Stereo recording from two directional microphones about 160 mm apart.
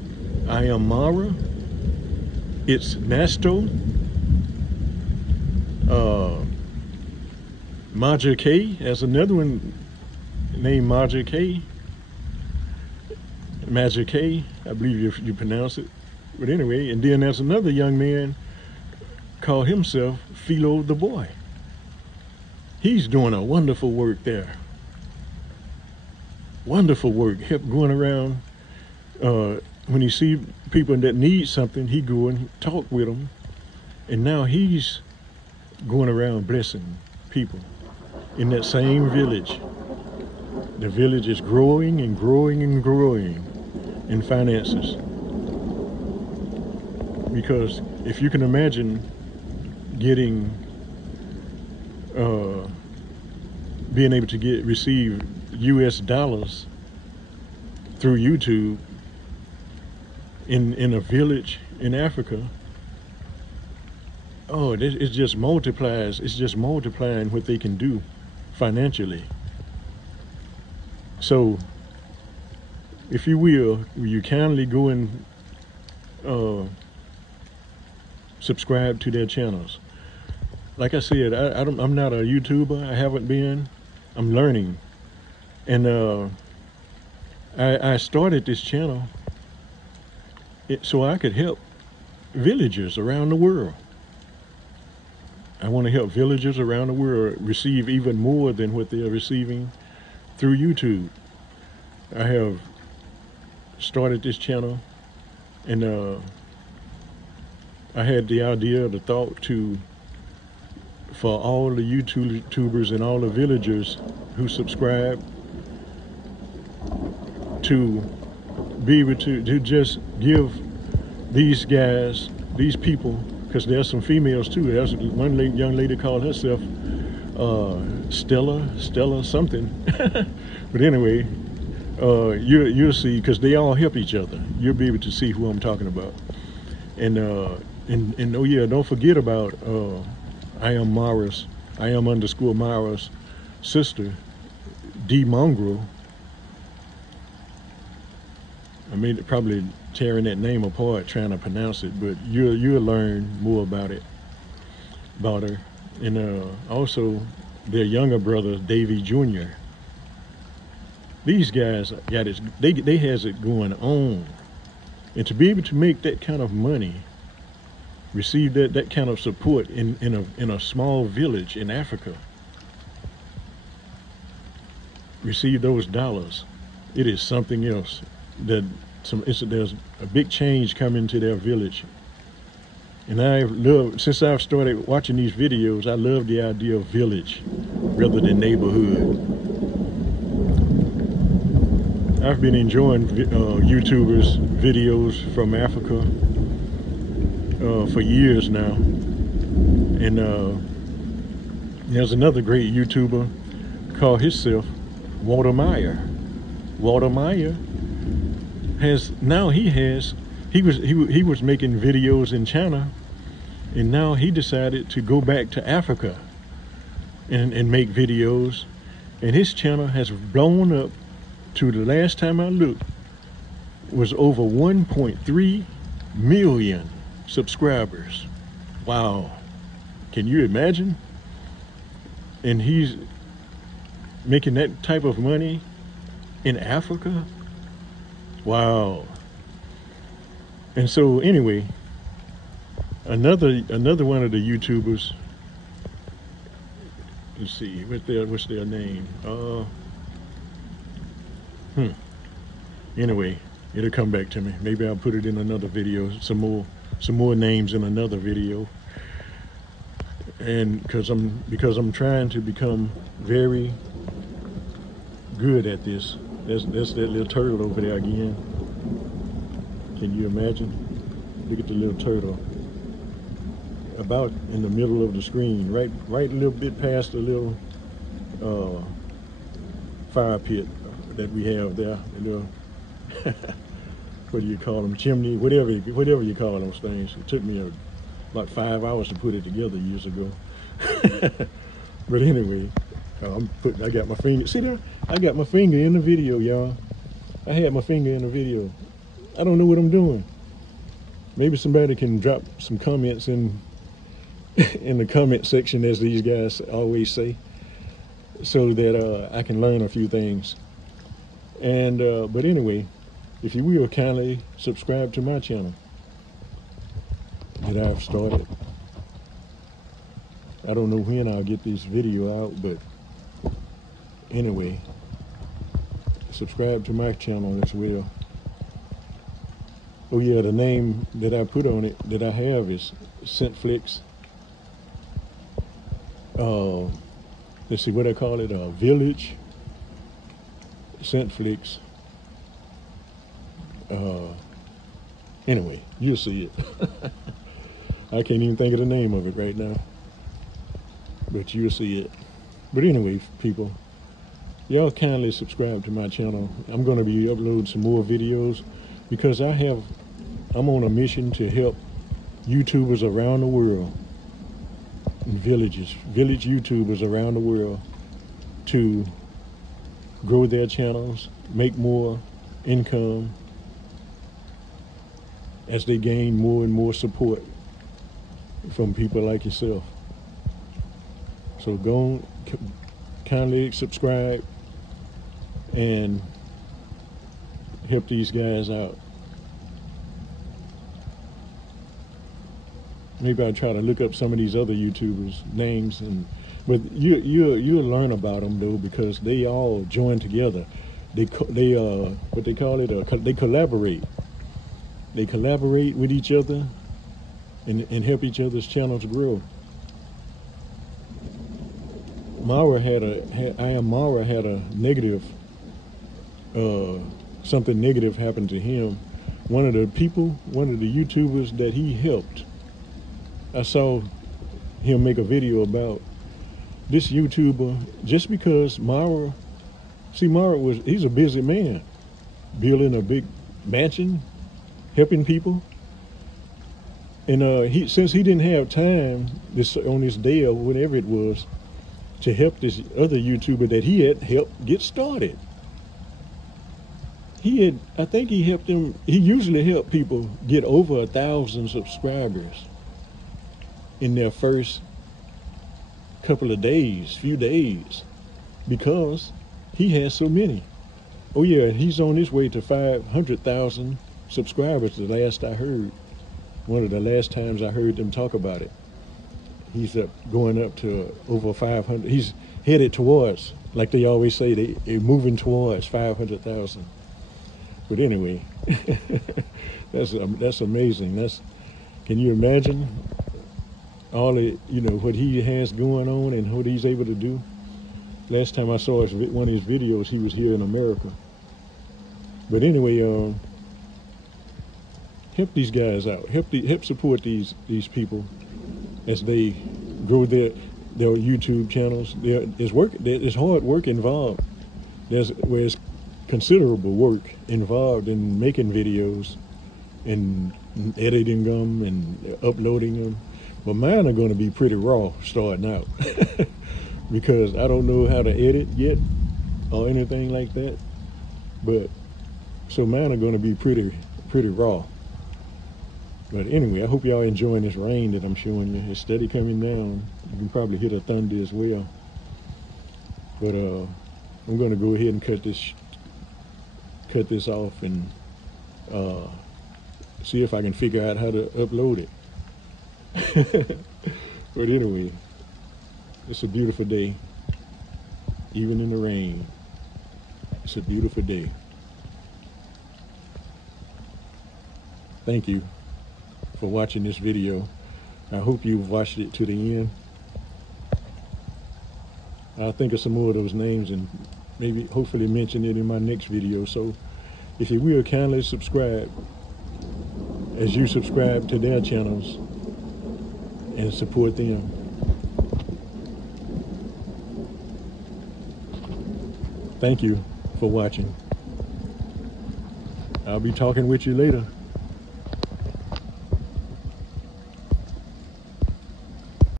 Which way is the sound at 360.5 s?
30° left (ahead or behind).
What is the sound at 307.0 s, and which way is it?
Speech, 50° left (ahead or behind).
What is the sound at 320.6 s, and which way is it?
Speech, 30° left (ahead or behind).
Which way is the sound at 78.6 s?
40° left (ahead or behind).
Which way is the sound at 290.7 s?
35° right (ahead or behind).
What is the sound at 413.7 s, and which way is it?
Speech, 40° left (ahead or behind).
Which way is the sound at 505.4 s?
25° left (ahead or behind).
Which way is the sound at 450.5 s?
35° right (ahead or behind).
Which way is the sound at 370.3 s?
35° right (ahead or behind).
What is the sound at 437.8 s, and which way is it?
Speech, 50° left (ahead or behind).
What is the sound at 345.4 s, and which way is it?
Speech, 25° left (ahead or behind).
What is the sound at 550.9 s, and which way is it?
Speech, 30° left (ahead or behind).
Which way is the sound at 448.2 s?
35° right (ahead or behind).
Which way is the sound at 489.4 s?
30° right (ahead or behind).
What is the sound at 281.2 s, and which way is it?
A man's voice, 35° right (ahead or behind).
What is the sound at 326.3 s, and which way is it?
Speech, 45° left (ahead or behind).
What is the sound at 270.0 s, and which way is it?
A man's voice, 30° right (ahead or behind).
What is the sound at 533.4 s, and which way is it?
A man's voice, 30° left (ahead or behind).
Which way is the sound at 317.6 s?
25° left (ahead or behind).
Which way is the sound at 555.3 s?
25° left (ahead or behind).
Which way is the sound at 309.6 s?
40° left (ahead or behind).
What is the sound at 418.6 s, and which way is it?
Speech, 25° left (ahead or behind).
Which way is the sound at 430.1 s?
45° left (ahead or behind).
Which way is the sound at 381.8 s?
30° left (ahead or behind).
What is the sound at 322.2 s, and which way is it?
Speech, 40° left (ahead or behind).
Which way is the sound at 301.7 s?
25° left (ahead or behind).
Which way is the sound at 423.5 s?
45° left (ahead or behind).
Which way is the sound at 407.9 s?
30° right (ahead or behind).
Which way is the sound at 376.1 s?
25° left (ahead or behind).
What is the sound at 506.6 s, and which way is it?
Speech, 40° left (ahead or behind).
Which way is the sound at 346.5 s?
30° right (ahead or behind).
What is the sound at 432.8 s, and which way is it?
Speech, 30° left (ahead or behind).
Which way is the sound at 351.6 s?
30° left (ahead or behind).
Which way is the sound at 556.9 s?
35° right (ahead or behind).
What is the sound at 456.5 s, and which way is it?
Speech, 35° right (ahead or behind).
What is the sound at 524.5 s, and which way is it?
Speech, 45° left (ahead or behind).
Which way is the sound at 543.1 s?
30° right (ahead or behind).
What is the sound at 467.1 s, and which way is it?
Speech, 50° left (ahead or behind).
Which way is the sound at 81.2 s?
40° left (ahead or behind).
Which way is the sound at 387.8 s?
35° right (ahead or behind).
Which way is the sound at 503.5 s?
30° left (ahead or behind).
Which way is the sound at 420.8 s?
35° right (ahead or behind).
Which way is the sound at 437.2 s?
25° left (ahead or behind).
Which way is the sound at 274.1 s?
35° right (ahead or behind).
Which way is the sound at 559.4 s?
25° left (ahead or behind).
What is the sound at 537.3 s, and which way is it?
Speech, 50° left (ahead or behind).